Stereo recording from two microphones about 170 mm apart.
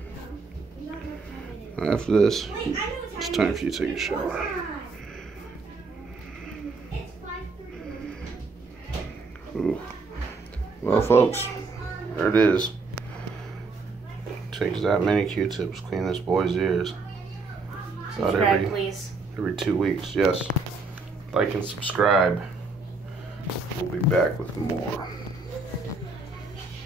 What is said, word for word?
After this, it's time for you to take a shower. Ooh. Well, folks, there it is. Takes that many Q-tips, clean this boy's ears. About every, please. every two weeks, yes. Like and subscribe. We'll be back with more.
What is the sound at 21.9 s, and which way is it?
Speech, centre (ahead or behind).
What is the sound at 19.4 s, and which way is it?
Speech, centre (ahead or behind).